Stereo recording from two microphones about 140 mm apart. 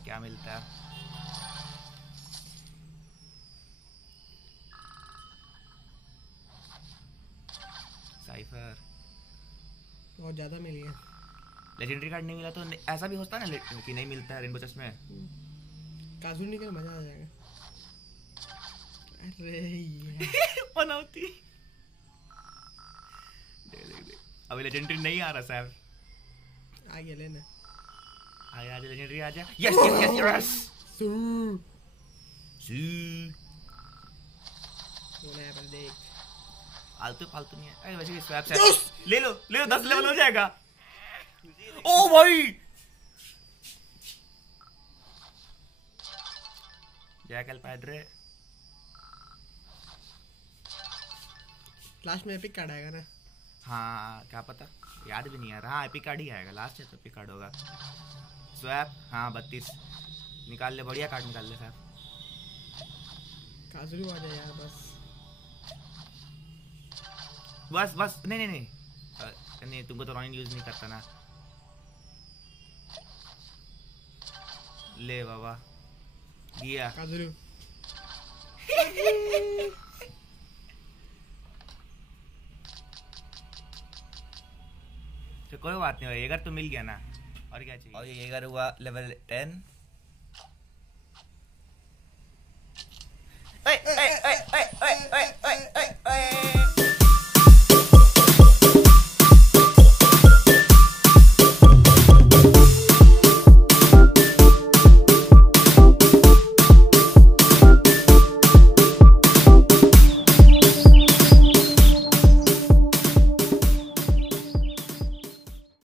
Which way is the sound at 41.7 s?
10° left (ahead or behind).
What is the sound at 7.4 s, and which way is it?
Music, 10° right (ahead or behind).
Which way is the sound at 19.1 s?
70° left (ahead or behind).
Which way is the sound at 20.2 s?
Centre (ahead or behind).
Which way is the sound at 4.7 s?
10° right (ahead or behind).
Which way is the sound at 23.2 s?
5° right (ahead or behind).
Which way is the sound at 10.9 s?
10° right (ahead or behind).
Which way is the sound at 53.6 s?
Centre (ahead or behind).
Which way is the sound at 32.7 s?
5° left (ahead or behind).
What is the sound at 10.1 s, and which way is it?
Speech, 80° left.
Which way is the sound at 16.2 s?
90° left.